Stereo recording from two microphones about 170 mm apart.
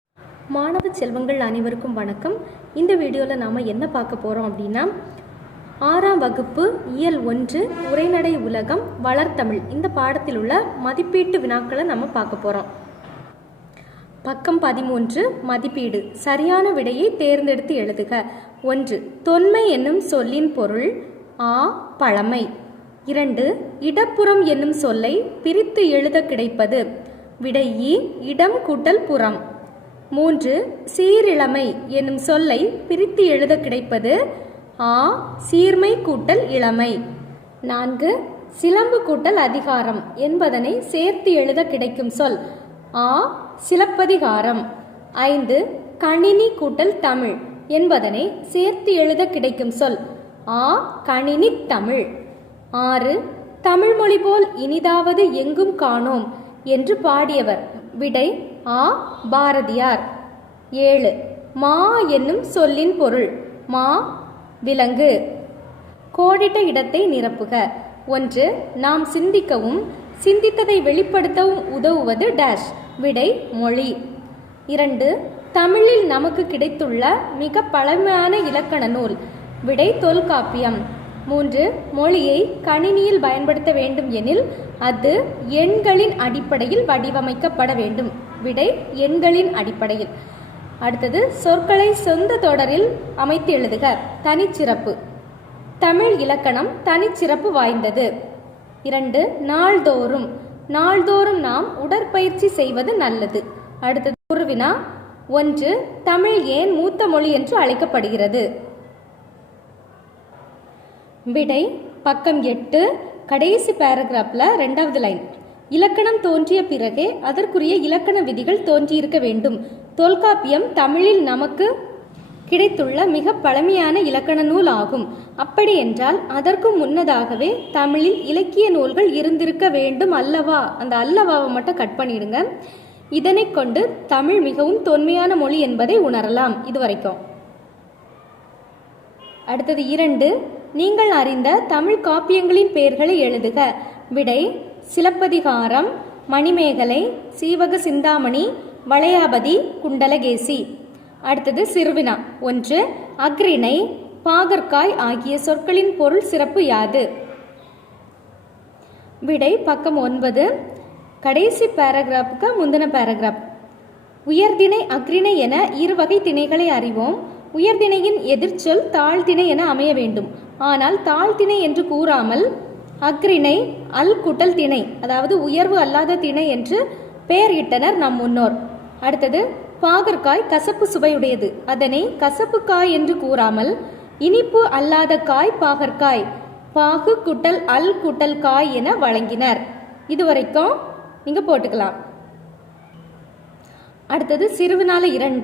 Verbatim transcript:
மாணவ செல்வங்கள் அனைவருக்கும் வணக்கம். இந்த வீடியோவில் நாம் என்ன பார்க்க போகிறோம் அப்படின்னா, ஆறாம் வகுப்பு இயல் ஒன்று உரைநடை உலகம் வளர்த்தமிழ் இந்த பாடத்தில் உள்ள மதிப்பீட்டு வினாக்களை நம்ம பார்க்க போகிறோம். பக்கம் பதிமூன்று, மதிப்பீடு. சரியான விடையை தேர்ந்தெடுத்து எழுதுக. ஒன்று, தொன்மை என்னும் சொல்லின் பொருள் ஆ பழமை. இரண்டு, இடப்புறம் என்னும் சொல்லை பிரித்து எழுத கிடைப்பது விடை இ இடம் கூட்டல் புறம். மூன்று, சீரிழமை என்னும் சொல்லை பிரித்து எழுத கிடைப்பது ஆ சீர்மை கூட்டல் இளமை. நான்கு, சிலம்பு கூட்டல் அதிகாரம் என்பதனை சேர்த்து எழுத கிடைக்கும் சொல் ஆ சிலப்பதிகாரம். ஐந்து, கணினி கூட்டல் தமிழ் என்பதனை சேர்த்து எழுத கிடைக்கும் சொல் ஆ கணினி தமிழ். ஆறு, தமிழ் மொழி போல் இனிதாவது எங்கும் காணோம் என்று பாடியவர் விடை ஆ பாரதியார். ஏழு, மா என்னும் சொல்லின் பொருள் மா விலங்கு. கோடிட்ட இடத்தை நிரப்புக. ஒன்று, நாம் சிந்திக்கவும் சிந்தித்ததை வெளிப்படுத்தவும் உதவுவது டேஷ் விடை மொழி. இரண்டு, தமிழில் நமக்கு கிடைத்துள்ள மிக பழமையான இலக்கண நூல் விடை தொல்காப்பியம். மூன்று, மொழியை கணினியில் பயன்படுத்த வேண்டும் எனில் அது எண்களின் அடிப்படையில் வடிவமைக்கப்பட வேண்டும் விடை எண்களின் அடிப்படையில். அடுத்தது, சொற்களை சொந்த தொடரில் அமைத்து எழுதுக. தனிச்சிறப்பு. தமிழ் இலக்கணம் தனிச்சிறப்பு வாய்ந்தது. இரண்டு, நாள்தோறும். நாள்தோறும் நாம் உடற்பயிற்சி செய்வது நல்லது. அடுத்தது, ஒரு வினா. ஒன்று, தமிழ் ஏன் மூத்த மொழி என்று அழைக்கப்படுகிறது? விடை பக்கம் எட்டு கடைசி பேராகிராஃப்ல ரெண்டாவது லைன். இலக்கணம் தோன்றிய பிறகே அதற்குரிய இலக்கண விதிகள் தோன்றியிருக்க வேண்டும். தொல்காப்பியம் தமிழில் நமக்கு கிடைத்துள்ள மிக பழமையான இலக்கண நூல் ஆகும். அப்படி என்றால் அதற்கு முன்னதாகவே தமிழில் இலக்கிய நூல்கள் இருந்திருக்க வேண்டும் அல்லவா? அந்த அல்லவாவை மட்டும் கட் பண்ணிடுங்க. இதனை கொண்டு தமிழ் மிகவும் தொன்மையான மொழி என்பதை உணரலாம். இதுவரைக்கும். அடுத்தது இரண்டு, நீங்கள் அறிந்த தமிழ் காப்பியங்களின் பெயர்களை எழுதுக. விடை சிலப்பதிகாரம், மணிமேகலை, சீவக சிந்தாமணி, வளையாபதி, குண்டலகேசி. அடுத்தது சிறுவினா. ஒன்று, அக்ரிணை, பாகற்காய் ஆகிய சொற்களின் பொருள் சிறப்பு யாது? விடை பக்கம் ஒன்பது கடைசி பேராகிராஃபுக்கு முந்தின பேராகிராஃப். உயர்திணை அக்ரிணை என இருவகை திணைகளை அறிவோம். உயர்திணையின் எதிர்ச்சொல் தாழ்திணை என அமைய வேண்டும். ஆனால் தாழ்திணை என்று கூறாமல் அக்ரிணை அல் கூட்டல் திணை, அதாவது உயர்வு அல்லாத திணை என்று பெயர் இட்டனர் நம் முன்னோர். அடுத்தது, பாகற்காய் கசப்பு சுவையுடையது. அதனை கசப்பு காய் என்று கூறாமல் இனிப்பு அல்லாத காய் பாகற்காய், பாகு கூட்டல் அல் கூட்டல் காய் என வழங்கினர். இதுவரைக்கும் நீங்க போட்டுக்கலாம். அடுத்தது சிறுவினால இரண்டு.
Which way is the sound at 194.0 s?
20° right (ahead or behind).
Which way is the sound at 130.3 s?
15° right (ahead or behind).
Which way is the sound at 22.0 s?
35° right (ahead or behind).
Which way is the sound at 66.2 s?
20° right (ahead or behind).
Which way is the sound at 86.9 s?
20° right (ahead or behind).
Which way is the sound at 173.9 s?
20° right (ahead or behind).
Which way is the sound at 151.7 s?
20° right (ahead or behind).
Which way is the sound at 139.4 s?
20° right (ahead or behind).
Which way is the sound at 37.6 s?
25° right (ahead or behind).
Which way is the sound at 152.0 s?
20° right (ahead or behind).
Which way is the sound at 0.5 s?
40° right (ahead or behind).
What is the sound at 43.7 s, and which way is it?
A woman's voice, 20° right (ahead or behind).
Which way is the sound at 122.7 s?
20° right (ahead or behind).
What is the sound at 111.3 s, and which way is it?
A woman's voice, 25° right (ahead or behind).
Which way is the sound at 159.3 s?
20° right (ahead or behind).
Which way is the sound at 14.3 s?
35° right (ahead or behind).